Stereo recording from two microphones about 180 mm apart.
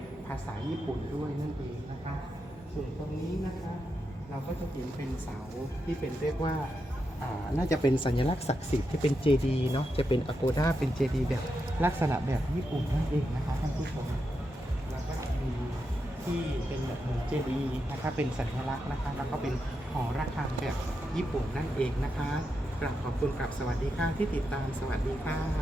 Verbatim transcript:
ภาษาญี่ปุ่นด้วยนั่นเองนะคะส่วนตรงนี้นะคะเราก็จะเห็นเป็นเสาที่เป็นเรียกว่าน่าจะเป็นสัญลักษณ์ศักดิ์สิทธิ์ที่เป็นเจดีย์เนาะจะเป็นอโกด้าเป็นเจดีย์แบบลักษณะแบบญี่ปุ่นนั่นเองนะคะท่านผู้ชมแล้วก็มีที่เป็นแบบเหมือนเจดีย์นะคะเป็นสัญลักษณ์นะคะแล้วก็เป็นหอระฆังแบบญี่ปุ่นนั่นเองนะคะกราบขอบคุณกราบสวัสดีค่ะที่ติดตามสวัสดีค่ะ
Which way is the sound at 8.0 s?
30° left (ahead or behind).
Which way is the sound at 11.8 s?
15° right (ahead or behind).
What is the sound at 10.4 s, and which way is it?
Speech, 15° left (ahead or behind).